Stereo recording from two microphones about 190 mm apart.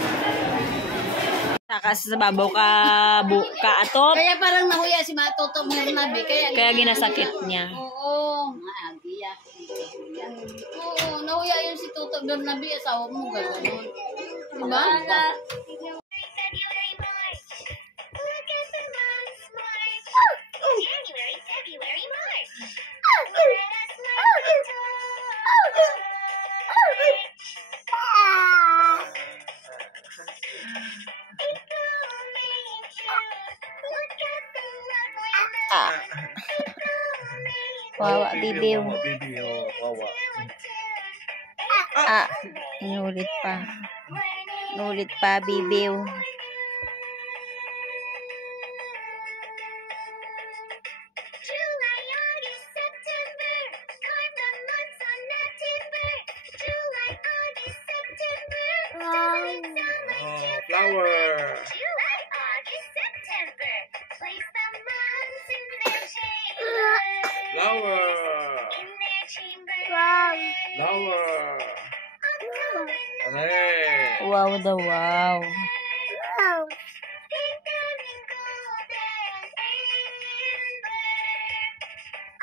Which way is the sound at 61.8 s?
50° left (ahead or behind).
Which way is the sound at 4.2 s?
15° left (ahead or behind).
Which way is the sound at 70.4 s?
65° left (ahead or behind).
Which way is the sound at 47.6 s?
30° left (ahead or behind).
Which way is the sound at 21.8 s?
50° left (ahead or behind).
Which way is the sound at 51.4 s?
50° left (ahead or behind).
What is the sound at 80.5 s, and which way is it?
Child singing, 45° left (ahead or behind).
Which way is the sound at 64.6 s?
45° left (ahead or behind).